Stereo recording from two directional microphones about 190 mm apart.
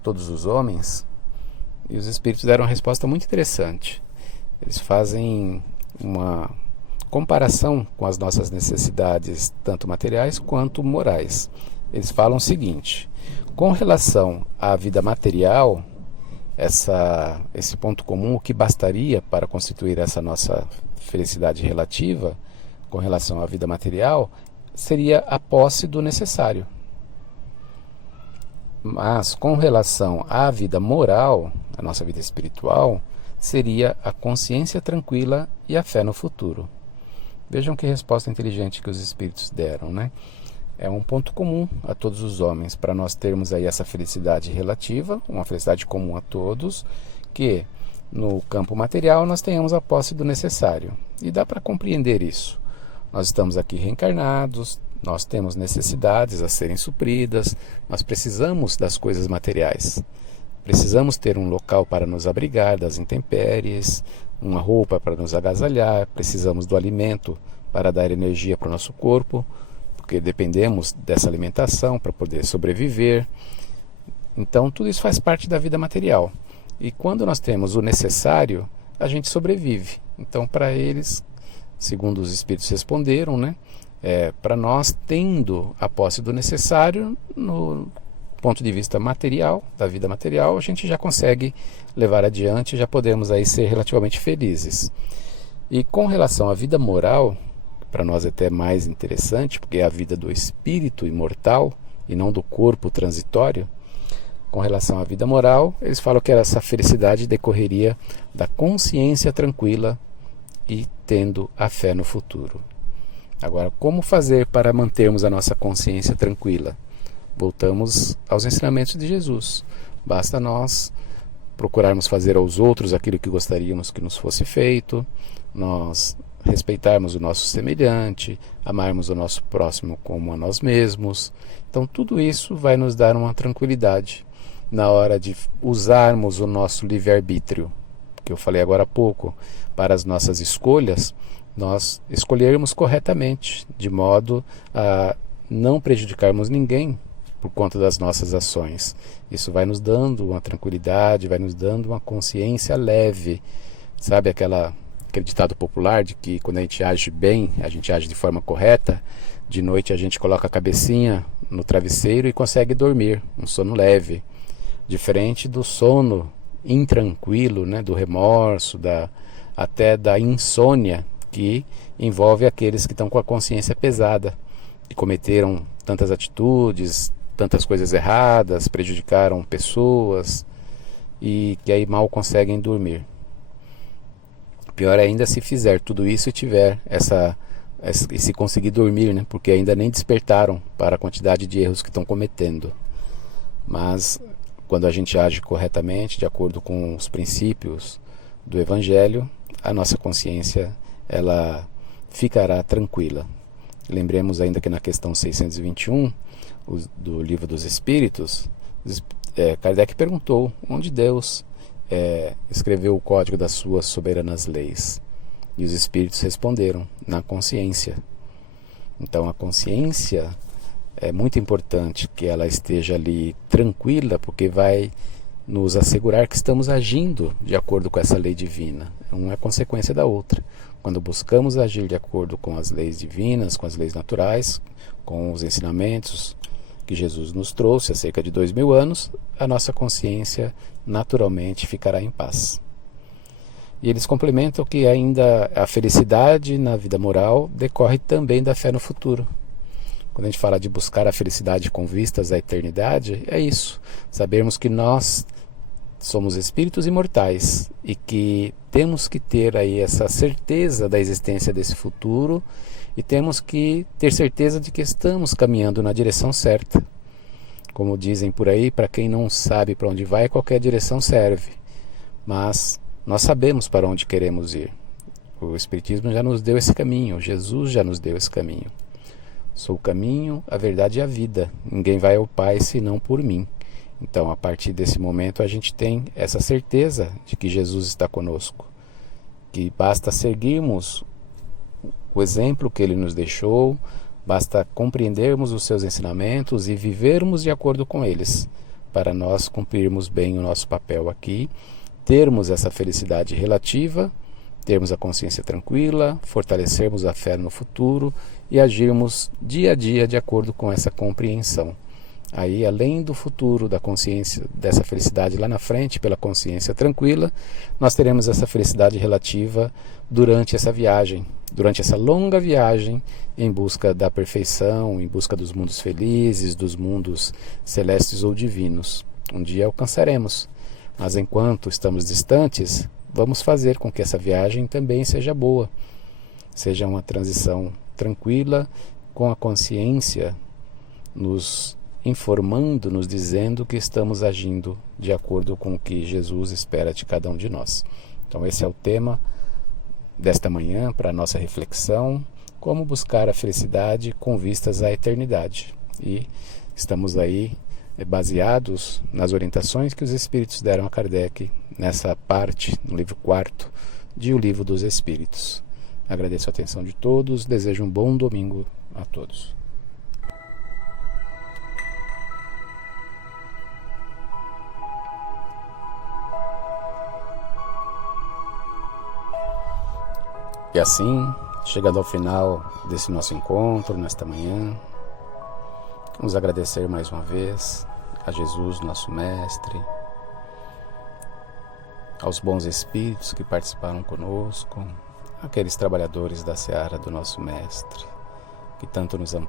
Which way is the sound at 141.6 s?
30° left (ahead or behind).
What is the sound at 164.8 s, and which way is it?
Speech, 25° left (ahead or behind).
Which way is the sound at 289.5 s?
25° left (ahead or behind).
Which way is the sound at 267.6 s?
20° left (ahead or behind).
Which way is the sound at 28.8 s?
20° left (ahead or behind).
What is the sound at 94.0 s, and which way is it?
Speech, 35° left (ahead or behind).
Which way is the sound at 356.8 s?
35° left (ahead or behind).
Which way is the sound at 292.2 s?
25° left (ahead or behind).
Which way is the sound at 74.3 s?
25° left (ahead or behind).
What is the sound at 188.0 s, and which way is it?
Speech, 25° left (ahead or behind).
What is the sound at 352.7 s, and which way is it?
Speech, 30° left (ahead or behind).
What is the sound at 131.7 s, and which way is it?
Speech, 25° left (ahead or behind).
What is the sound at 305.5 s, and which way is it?
Speech, 35° left (ahead or behind).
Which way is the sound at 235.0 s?
20° left (ahead or behind).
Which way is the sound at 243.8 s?
30° left (ahead or behind).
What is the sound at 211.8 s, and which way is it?
Speech, 25° left (ahead or behind).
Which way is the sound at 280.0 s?
20° left (ahead or behind).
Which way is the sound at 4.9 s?
30° left (ahead or behind).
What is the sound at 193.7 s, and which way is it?
Speech, 35° left (ahead or behind).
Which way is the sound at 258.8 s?
25° left (ahead or behind).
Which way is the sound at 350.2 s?
35° left (ahead or behind).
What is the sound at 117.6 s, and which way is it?
Speech, 30° left (ahead or behind).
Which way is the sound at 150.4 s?
30° left (ahead or behind).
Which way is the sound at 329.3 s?
30° left (ahead or behind).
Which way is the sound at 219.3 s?
25° left (ahead or behind).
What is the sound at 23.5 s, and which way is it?
Speech, 25° left (ahead or behind).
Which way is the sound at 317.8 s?
25° left (ahead or behind).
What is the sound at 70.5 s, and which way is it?
Speech, 30° left (ahead or behind).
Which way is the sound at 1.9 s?
30° left (ahead or behind).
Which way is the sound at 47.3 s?
20° left (ahead or behind).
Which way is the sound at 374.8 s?
35° left (ahead or behind).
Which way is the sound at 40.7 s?
25° left (ahead or behind).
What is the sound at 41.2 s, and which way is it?
Speech, 15° left (ahead or behind).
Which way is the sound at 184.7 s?
25° left (ahead or behind).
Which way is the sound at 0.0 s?
15° left (ahead or behind).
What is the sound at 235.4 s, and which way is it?
Speech, 30° left (ahead or behind).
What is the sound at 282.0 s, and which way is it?
Speech, 30° left (ahead or behind).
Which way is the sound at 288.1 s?
15° left (ahead or behind).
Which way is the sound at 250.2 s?
30° left (ahead or behind).